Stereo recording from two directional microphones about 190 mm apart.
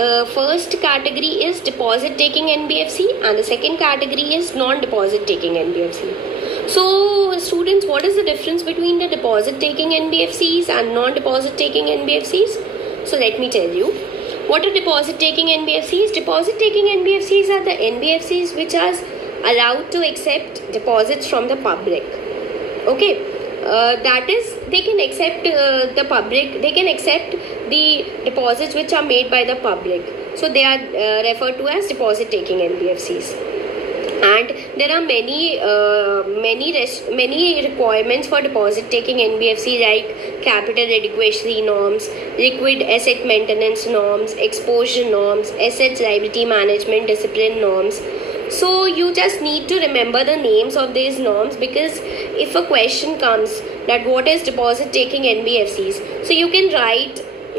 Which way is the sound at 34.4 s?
40° right (ahead or behind).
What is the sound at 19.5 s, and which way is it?
A woman's voice, 45° right (ahead or behind).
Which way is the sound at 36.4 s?
45° right (ahead or behind).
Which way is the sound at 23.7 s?
40° right (ahead or behind).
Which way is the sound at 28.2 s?
35° right (ahead or behind).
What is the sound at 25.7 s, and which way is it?
A woman's voice, 35° right (ahead or behind).